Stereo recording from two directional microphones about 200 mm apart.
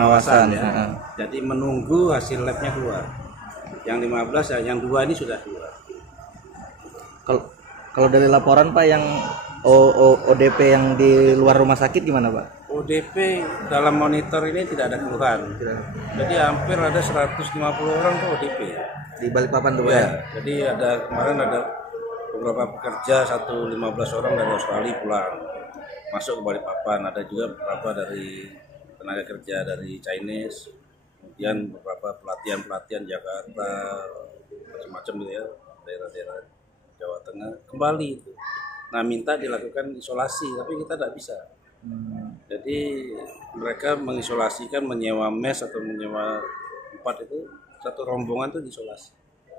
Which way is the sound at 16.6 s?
5° left (ahead or behind).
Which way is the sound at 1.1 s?
Centre (ahead or behind).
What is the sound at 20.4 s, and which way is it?
A man's voice, centre (ahead or behind).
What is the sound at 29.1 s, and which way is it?
A man's voice, centre (ahead or behind).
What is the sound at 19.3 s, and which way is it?
A man's voice, 55° right (ahead or behind).